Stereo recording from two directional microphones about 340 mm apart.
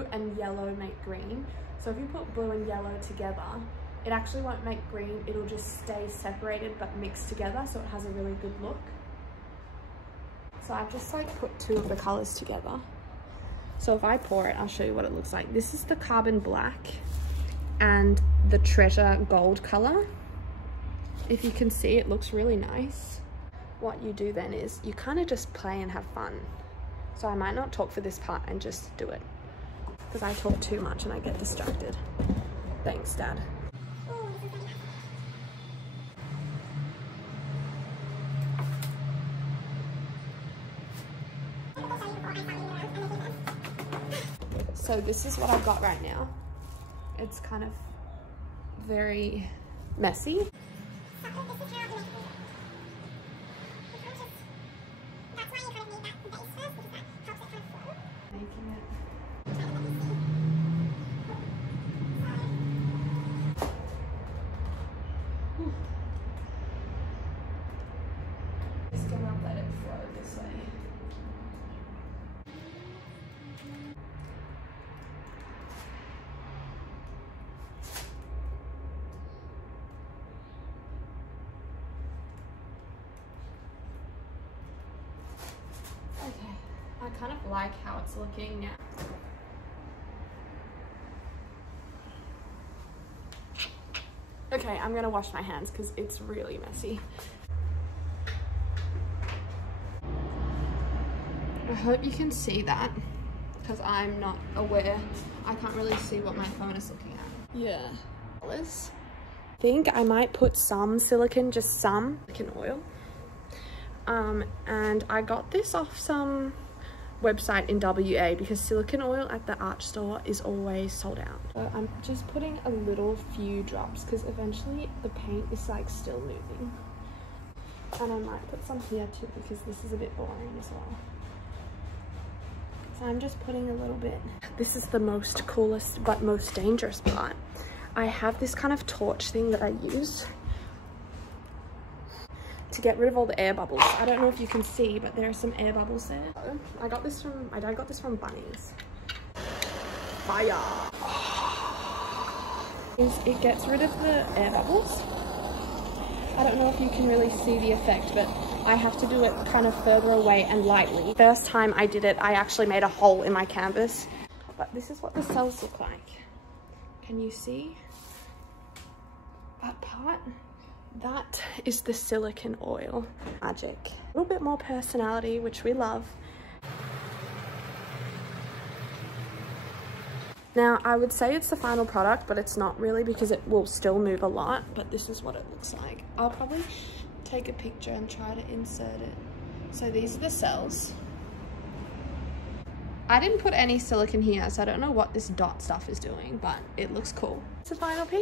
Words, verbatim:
and yellow make green. So if you put blue and yellow together, it actually won't make green, it'll just stay separated but mixed together, so it has a really good look. So I've just like put two of the colours together. So if I pour it, I'll show you what it looks like. This is the Carbon Black and the Treasure Gold colour. If you can see, it looks really nice. What you do then is you kind of just play and have fun. So I might not talk for this part and just do it, because I talk too much and I get distracted. Thanks, Dad. So this is what I've got right now. It's kind of very messy. Just gonna let it flow this way. I kind of like how it's looking now. Okay, I'm gonna wash my hands because it's really messy. I hope you can see that, because I'm not aware. I can't really see what my phone is looking at. Yeah. I think I might put some silicone, just some silicone oil. Um, and I got this off some website in W A because silicone oil at the Arch store is always sold out. So I'm just putting a little few drops because eventually the paint is like still moving. And I might put some here too because this is a bit boring as well. So I'm just putting a little bit. This is the most coolest but most dangerous part. I have this kind of torch thing that I use to get rid of all the air bubbles. I don't know if you can see, but there are some air bubbles there. I got this from, my dad got this from Bunnings. Fire! It gets rid of the air bubbles. I don't know if you can really see the effect, but I have to do it kind of further away and lightly. First time I did it, I actually made a hole in my canvas. But this is what the cells look like. Can you see that part? That is the silicone oil. Magic. A little bit more personality, which we love. Now, I would say it's the final product, but it's not really because it will still move a lot, but this is what it looks like. I'll probably take a picture and try to insert it. So these are the cells. I didn't put any silicone here, so I don't know what this dot stuff is doing, but it looks cool. It's the final piece.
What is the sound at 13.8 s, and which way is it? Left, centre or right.
Speech, right.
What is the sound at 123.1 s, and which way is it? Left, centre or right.
A woman's voice, centre.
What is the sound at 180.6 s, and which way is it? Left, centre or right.
A woman's voice, centre.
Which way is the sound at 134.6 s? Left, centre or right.
Centre.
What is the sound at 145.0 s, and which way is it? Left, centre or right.
A woman's voice, right.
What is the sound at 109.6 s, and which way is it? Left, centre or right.
A woman's voice, centre.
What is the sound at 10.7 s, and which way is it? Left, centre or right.
A woman's voice, centre.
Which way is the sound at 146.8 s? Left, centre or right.
Centre.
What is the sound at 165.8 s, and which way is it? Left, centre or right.
A woman's voice, right.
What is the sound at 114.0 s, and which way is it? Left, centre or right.
A woman's voice, centre.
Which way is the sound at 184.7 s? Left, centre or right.
Centre.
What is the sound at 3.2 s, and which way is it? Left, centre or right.
A woman's voice, centre.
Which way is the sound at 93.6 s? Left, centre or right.
Centre.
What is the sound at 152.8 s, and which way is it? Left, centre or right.
A woman's voice, centre.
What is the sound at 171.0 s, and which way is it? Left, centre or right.
A woman's voice, centre.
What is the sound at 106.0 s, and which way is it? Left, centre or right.
Speech, left.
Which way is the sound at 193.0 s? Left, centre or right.
Left.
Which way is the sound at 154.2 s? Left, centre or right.
Centre.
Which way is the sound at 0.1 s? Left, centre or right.
Centre.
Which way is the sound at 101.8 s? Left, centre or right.
Centre.